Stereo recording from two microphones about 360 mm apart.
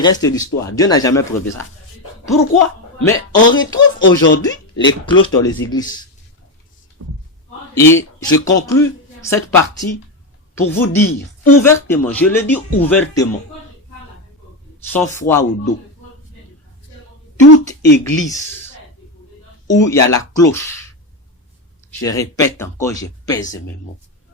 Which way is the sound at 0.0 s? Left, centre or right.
Centre.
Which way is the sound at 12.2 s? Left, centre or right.
Centre.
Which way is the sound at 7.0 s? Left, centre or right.
Right.